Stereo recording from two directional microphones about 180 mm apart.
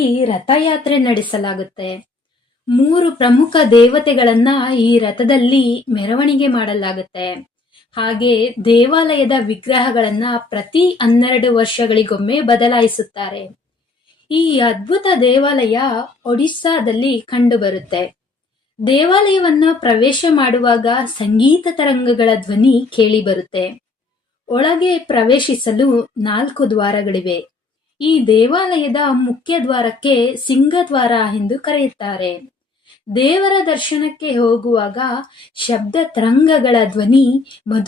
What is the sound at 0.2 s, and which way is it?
Speech, 30° left (ahead or behind).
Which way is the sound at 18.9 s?
25° left (ahead or behind).